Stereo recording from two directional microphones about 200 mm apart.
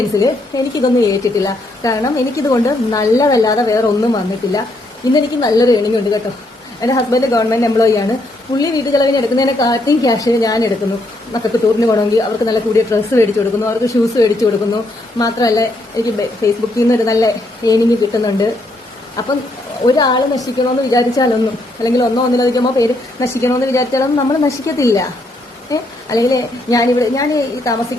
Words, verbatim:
എനിക്കിതൊന്നും ഏറ്റിട്ടില്ല. കാരണം എനിക്കിതുകൊണ്ട് നല്ലതല്ലാതെ വേറെ ഒന്നും വന്നിട്ടില്ല. ഇന്ന് എനിക്ക് നല്ലൊരു ഏണിംഗ് ഉണ്ട് കേട്ടോ. എൻ്റെ ഹസ്ബൻഡ് ഗവൺമെന്റ് എംപ്ലോയി ആണ്. പുള്ളി വീട്ടു ചെലവിന് എടുക്കുന്നതിനെ കാട്ടിയും ക്യാഷ് ഞാൻ എടുക്കുന്നു. മക്കൾക്ക് ടൂറിന് പോകണമെങ്കിൽ അവർക്ക് നല്ല കൂടിയ ഡ്രസ്സ് മേടിച്ചു കൊടുക്കുന്നു, അവർക്ക് ഷൂസ് മേടിച്ചു കൊടുക്കുന്നു. മാത്രമല്ല എനിക്ക് ഫേസ്ബുക്കിൽ നിന്ന് ഒരു നല്ല ഏണിംഗ് കിട്ടുന്നുണ്ട്. അപ്പം ഒരാൾ നശിക്കണമെന്ന് വിചാരിച്ചാലൊന്നും, അല്ലെങ്കിൽ ഒന്നോ ഒന്നിലധികമോ പേര് നശിക്കണമെന്ന് വിചാരിച്ചാലൊന്നും നമ്മൾ നശിക്കത്തില്ല. ഏഹ് അല്ലെങ്കിൽ ഞാനിവിടെ ഞാൻ ഈ താമസിക്കുന്ന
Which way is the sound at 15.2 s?
20° left (ahead or behind).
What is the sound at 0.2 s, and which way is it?
A woman's voice, 20° left (ahead or behind).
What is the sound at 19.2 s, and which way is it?
A woman's voice, 15° left (ahead or behind).